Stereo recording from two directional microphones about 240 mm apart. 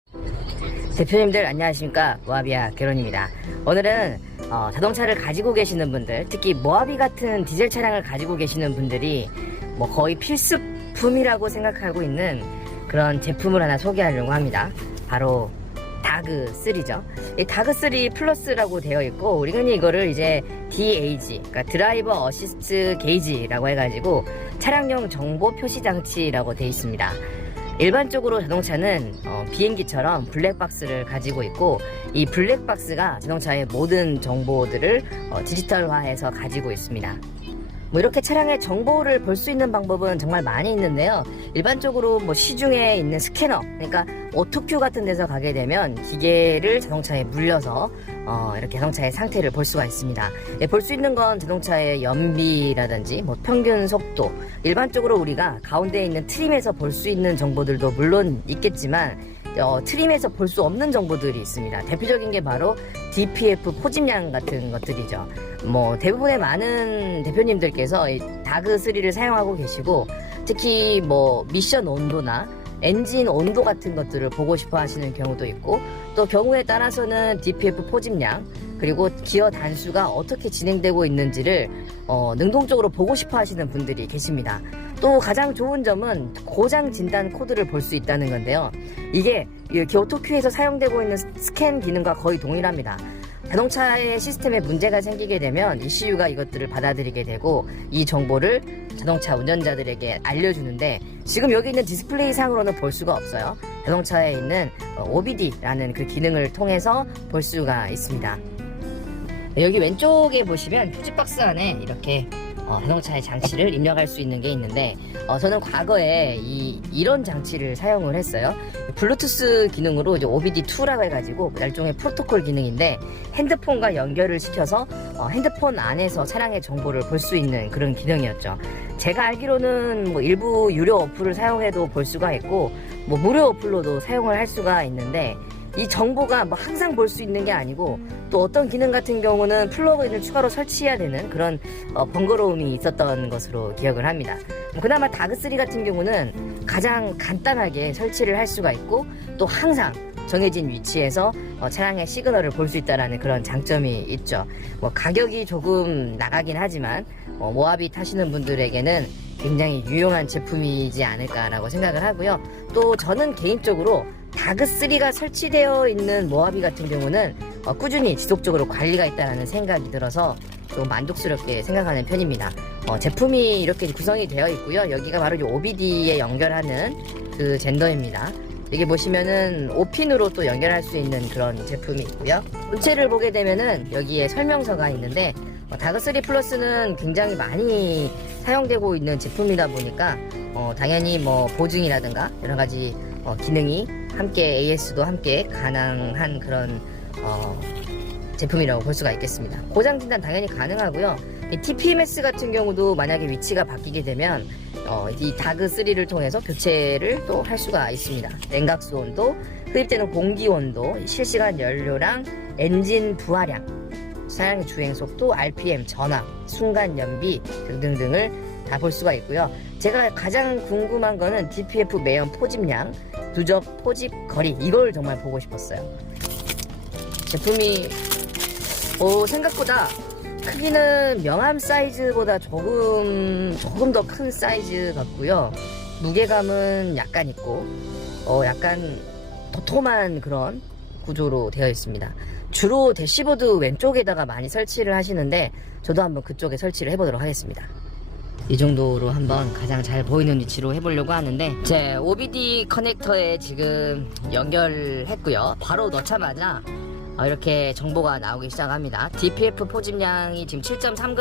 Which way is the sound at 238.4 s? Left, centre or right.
Centre.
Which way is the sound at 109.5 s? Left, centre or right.
Centre.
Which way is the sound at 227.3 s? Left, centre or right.
Centre.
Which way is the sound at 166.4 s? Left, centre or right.
Centre.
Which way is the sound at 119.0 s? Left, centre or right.
Centre.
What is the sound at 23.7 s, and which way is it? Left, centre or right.
Speech, centre.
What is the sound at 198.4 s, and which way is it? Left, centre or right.
Speech, centre.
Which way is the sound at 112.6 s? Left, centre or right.
Left.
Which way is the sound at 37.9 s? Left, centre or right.
Centre.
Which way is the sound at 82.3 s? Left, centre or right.
Centre.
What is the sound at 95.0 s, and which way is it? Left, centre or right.
Speech, centre.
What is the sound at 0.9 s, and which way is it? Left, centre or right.
Speech, centre.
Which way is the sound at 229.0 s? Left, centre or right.
Left.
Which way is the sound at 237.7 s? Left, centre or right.
Centre.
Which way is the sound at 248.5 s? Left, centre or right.
Left.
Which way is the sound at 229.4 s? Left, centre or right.
Centre.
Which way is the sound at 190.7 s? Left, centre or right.
Centre.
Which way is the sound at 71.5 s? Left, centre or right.
Centre.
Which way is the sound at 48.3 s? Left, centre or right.
Centre.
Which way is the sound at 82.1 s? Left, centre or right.
Left.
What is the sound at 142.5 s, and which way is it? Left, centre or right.
Speech, centre.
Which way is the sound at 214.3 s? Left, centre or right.
Centre.